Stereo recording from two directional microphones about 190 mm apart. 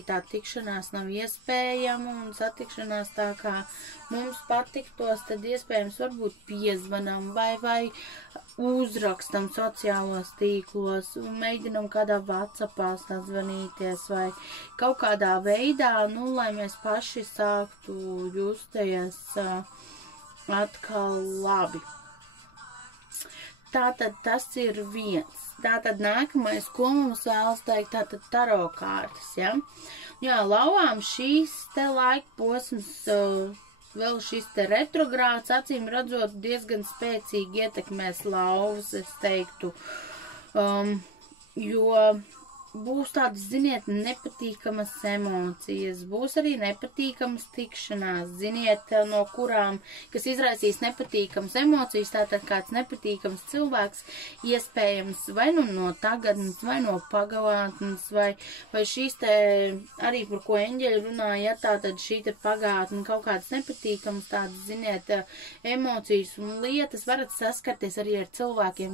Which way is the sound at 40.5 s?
55° right (ahead or behind).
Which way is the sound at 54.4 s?
60° right (ahead or behind).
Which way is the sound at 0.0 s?
55° right (ahead or behind).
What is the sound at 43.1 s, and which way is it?
Speech, 55° right (ahead or behind).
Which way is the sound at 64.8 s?
55° right (ahead or behind).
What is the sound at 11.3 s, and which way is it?
Speech, 55° right (ahead or behind).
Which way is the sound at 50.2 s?
55° right (ahead or behind).